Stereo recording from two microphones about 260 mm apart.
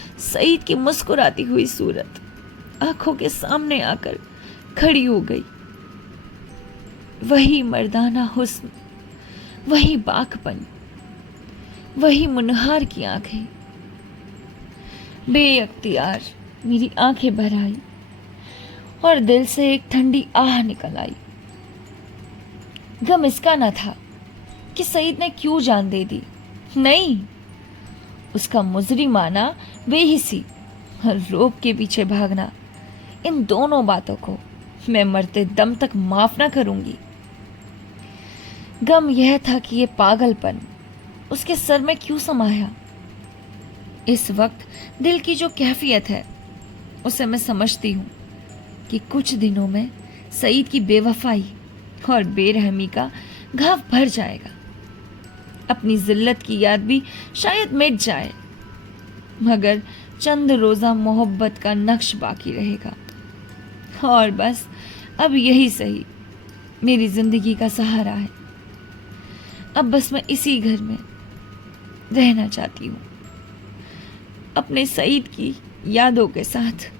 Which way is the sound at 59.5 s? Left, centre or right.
Left.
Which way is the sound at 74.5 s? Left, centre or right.
Left.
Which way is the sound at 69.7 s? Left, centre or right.
Left.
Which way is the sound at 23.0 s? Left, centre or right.
Left.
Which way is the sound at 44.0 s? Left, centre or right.
Left.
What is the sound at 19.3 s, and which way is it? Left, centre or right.
A woman's voice, left.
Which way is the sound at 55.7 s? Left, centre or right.
Left.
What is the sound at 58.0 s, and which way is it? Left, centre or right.
A woman's voice, left.